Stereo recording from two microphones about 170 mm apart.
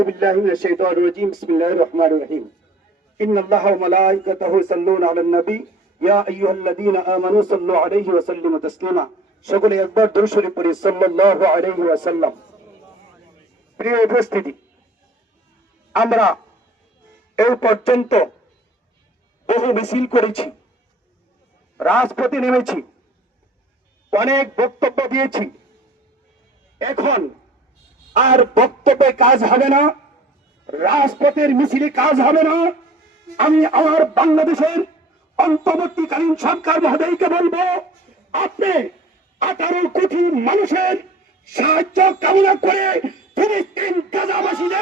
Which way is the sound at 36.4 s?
30° right (ahead or behind).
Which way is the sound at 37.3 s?
40° right (ahead or behind).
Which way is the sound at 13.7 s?
15° right (ahead or behind).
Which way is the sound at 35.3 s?
20° right (ahead or behind).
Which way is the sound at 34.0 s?
20° right (ahead or behind).